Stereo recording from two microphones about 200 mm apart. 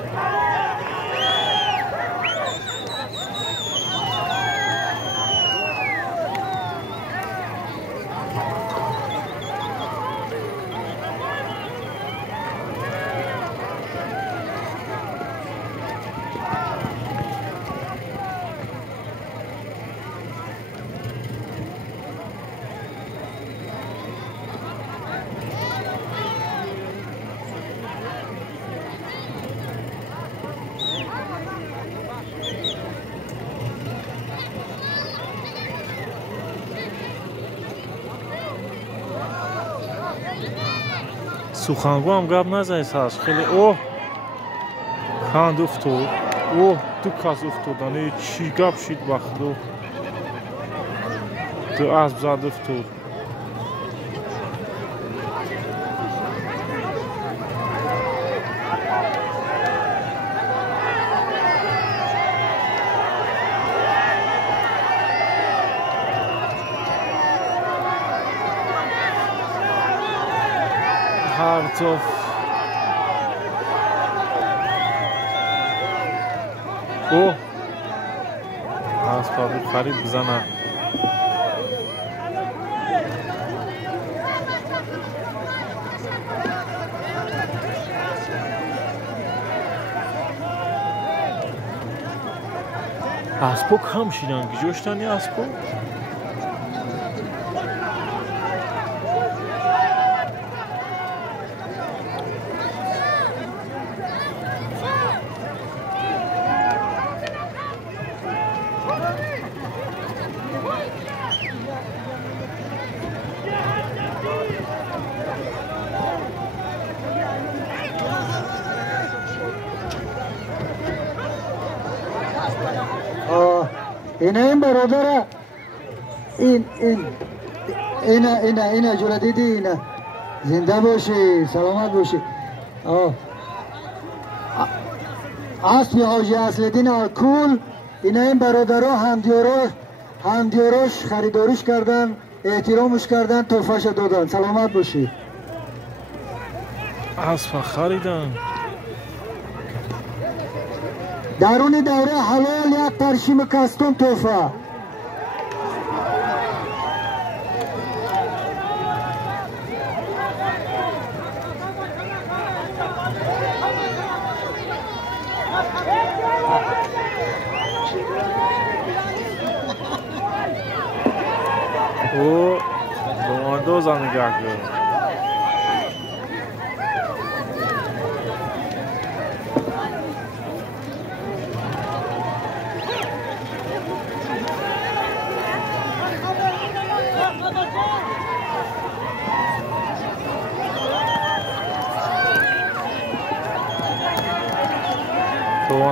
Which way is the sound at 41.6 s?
Centre (ahead or behind).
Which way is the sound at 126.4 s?
10° left (ahead or behind).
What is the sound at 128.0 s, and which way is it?
A man's voice, 20° left (ahead or behind).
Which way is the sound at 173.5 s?
5° left (ahead or behind).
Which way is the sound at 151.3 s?
15° left (ahead or behind).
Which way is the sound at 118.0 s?
15° left (ahead or behind).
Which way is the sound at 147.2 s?
5° right (ahead or behind).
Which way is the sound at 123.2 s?
5° left (ahead or behind).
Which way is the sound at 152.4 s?
20° left (ahead or behind).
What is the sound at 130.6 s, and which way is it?
Speech, 20° left (ahead or behind).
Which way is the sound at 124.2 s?
5° left (ahead or behind).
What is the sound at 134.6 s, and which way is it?
Speech, 20° left (ahead or behind).